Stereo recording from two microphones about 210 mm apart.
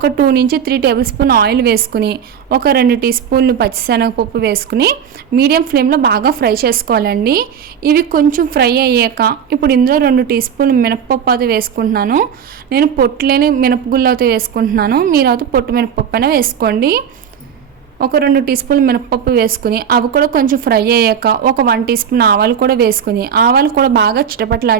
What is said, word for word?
ఒక టూ నుంచి three table spoon oil వేసుకుని ఒక రెండు టీ స్పూన్లు పచ్చిశనగపప్పు వేసుకుని మీడియం ఫ్లేమ్లో బాగా ఫ్రై చేసుకోవాలండి. ఇవి కొంచెం ఫ్రై అయ్యాక ఇప్పుడు ఇందులో రెండు టీ స్పూన్లు మినపప్పు అయితే వేసుకుంటున్నాను. నేను పొట్టు లేని మినపగుళ్ళు అయితే వేసుకుంటున్నాను. మీరు అయితే పొట్టు మినపప్పు అయినా వేసుకోండి. ఒక రెండు టీ స్పూన్లు మినపప్పు వేసుకుని అవి కూడా కొంచెం ఫ్రై అయ్యాక ఒక వన్ టీ స్పూన్ ఆవాలు కూడా వేసుకుని ఆవాలు కూడా బాగా చిటపట్లాడి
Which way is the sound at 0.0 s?
45° right (ahead or behind).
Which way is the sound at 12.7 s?
45° right (ahead or behind).